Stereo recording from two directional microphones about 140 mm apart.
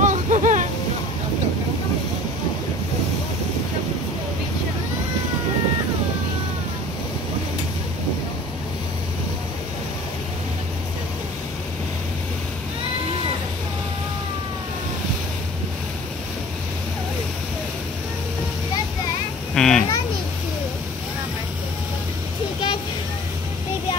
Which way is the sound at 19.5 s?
5° left (ahead or behind).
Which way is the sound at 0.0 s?
60° right (ahead or behind).